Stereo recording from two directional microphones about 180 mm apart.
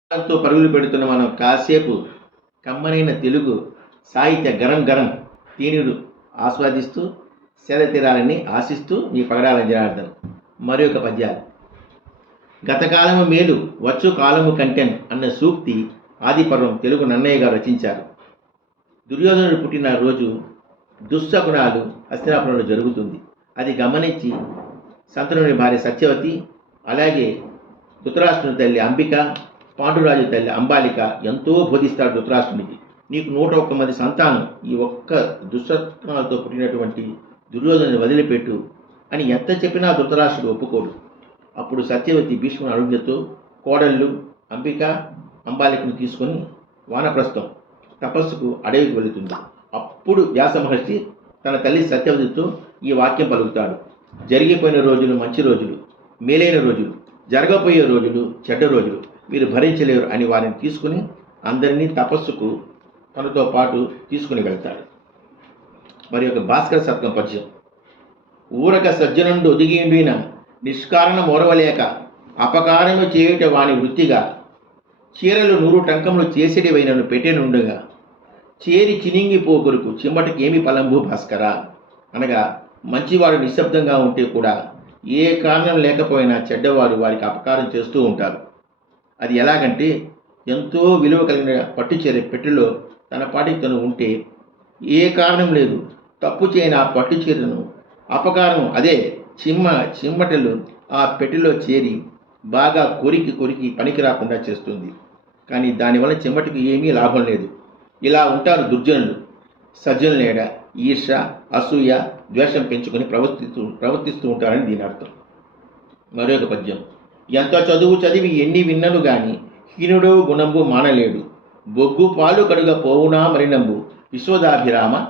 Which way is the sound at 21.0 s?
50° right (ahead or behind).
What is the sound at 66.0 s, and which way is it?
A man's voice, 55° right (ahead or behind).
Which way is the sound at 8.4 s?
55° right (ahead or behind).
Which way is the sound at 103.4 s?
55° right (ahead or behind).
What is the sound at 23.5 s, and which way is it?
A man's voice, 55° right (ahead or behind).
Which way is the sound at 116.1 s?
55° right (ahead or behind).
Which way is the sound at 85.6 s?
55° right (ahead or behind).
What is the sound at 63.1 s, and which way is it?
A man's voice, 50° right (ahead or behind).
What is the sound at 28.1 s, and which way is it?
Speech, 50° right (ahead or behind).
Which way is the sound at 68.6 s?
55° right (ahead or behind).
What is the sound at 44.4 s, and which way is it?
Speech, 55° right (ahead or behind).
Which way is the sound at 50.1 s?
55° right (ahead or behind).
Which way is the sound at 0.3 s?
55° right (ahead or behind).